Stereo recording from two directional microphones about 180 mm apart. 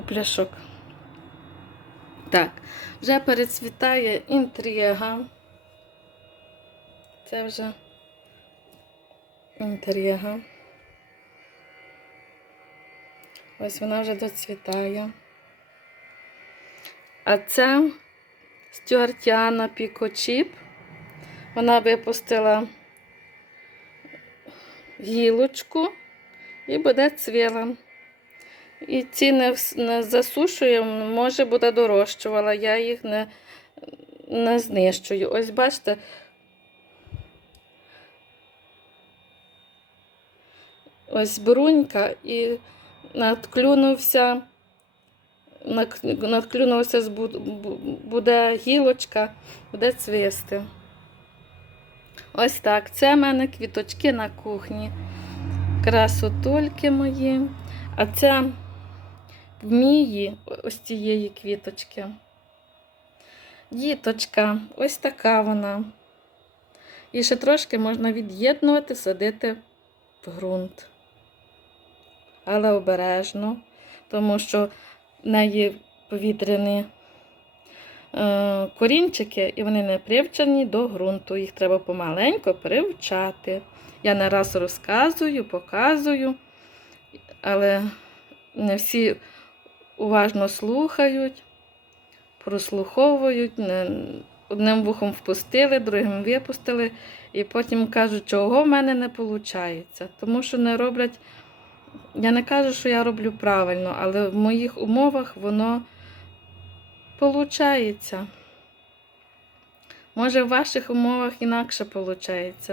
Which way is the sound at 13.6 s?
20° left (ahead or behind).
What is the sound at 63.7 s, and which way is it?
Speech, 5° left (ahead or behind).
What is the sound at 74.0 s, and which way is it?
Speech, 10° left (ahead or behind).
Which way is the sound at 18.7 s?
10° left (ahead or behind).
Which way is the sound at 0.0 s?
10° left (ahead or behind).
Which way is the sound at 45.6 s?
15° left (ahead or behind).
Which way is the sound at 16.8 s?
10° left (ahead or behind).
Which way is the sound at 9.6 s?
20° left (ahead or behind).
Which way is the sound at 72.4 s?
15° left (ahead or behind).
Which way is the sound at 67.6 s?
20° left (ahead or behind).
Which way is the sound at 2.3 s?
15° left (ahead or behind).